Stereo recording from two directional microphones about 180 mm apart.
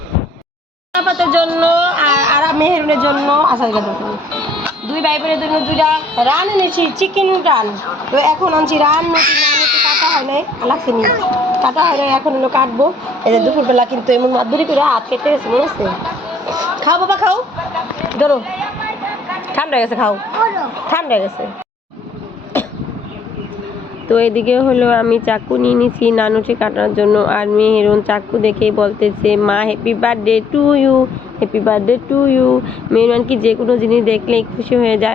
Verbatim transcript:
আপাতের জন্য আর মেহেরুনের জন্য আসার কথা দুই ভাই বোনের জন্য দুইটা রান এনেছি চিকেন রান। তো এখন আনছি রান নতুন রান নতুন কাটা হয় নাই লাগছে নি কাটা হয় নাই এখন হলো কাটবো। এই যে দুপুরবেলা কিন্তু এমন মাদুরি করে হাত কেটে গেছে মনে আছে। খাও বাবা খাও ধরো ঠান্ডা হয়ে গেছে খাও ঠান্ডা হয়ে গেছে। তো এদিকে হলো আমি চাকু নিয়ে নিছি নানুটি কাটার জন্য আর মেহেরুন চাকু দেখেই বলতেছে মা happy birthday to you happy birthday to you. Meherun কি যে কোনো জিনিস দেখলেই খুশি হয়ে যায়।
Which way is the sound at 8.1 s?
15° right (ahead or behind).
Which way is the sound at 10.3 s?
15° right (ahead or behind).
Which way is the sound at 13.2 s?
40° right (ahead or behind).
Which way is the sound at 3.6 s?
5° right (ahead or behind).